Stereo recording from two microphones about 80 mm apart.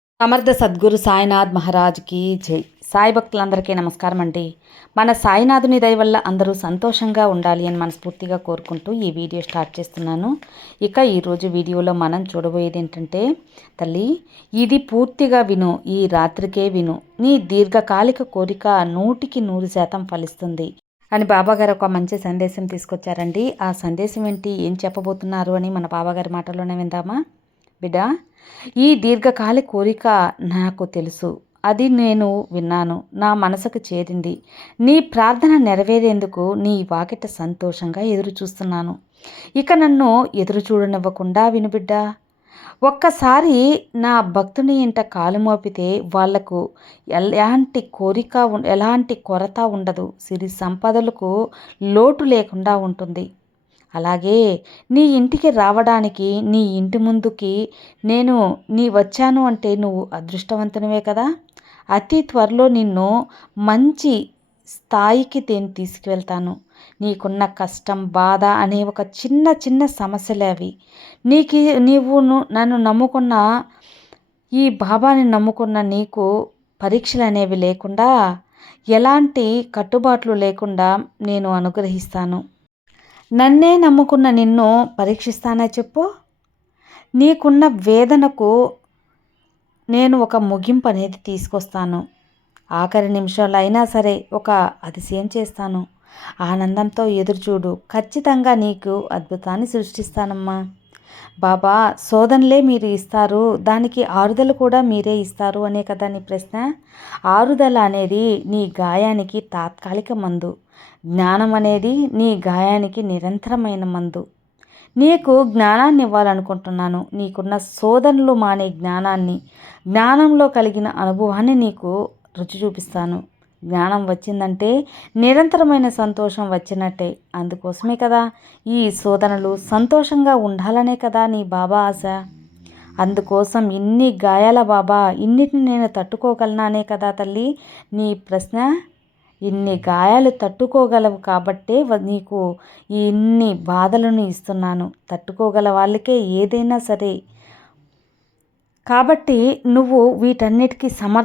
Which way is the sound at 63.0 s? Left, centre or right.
Right.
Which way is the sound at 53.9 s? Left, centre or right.
Right.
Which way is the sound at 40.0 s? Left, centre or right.
Right.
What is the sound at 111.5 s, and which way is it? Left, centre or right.
Speech, left.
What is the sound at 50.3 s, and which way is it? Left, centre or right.
Speech, right.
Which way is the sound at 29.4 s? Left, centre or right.
Right.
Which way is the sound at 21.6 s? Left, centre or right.
Left.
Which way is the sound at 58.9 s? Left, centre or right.
Centre.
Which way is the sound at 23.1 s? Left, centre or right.
Centre.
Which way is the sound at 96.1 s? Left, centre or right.
Left.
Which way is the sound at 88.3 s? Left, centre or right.
Left.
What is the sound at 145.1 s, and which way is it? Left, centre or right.
A woman's voice, left.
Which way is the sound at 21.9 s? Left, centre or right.
Left.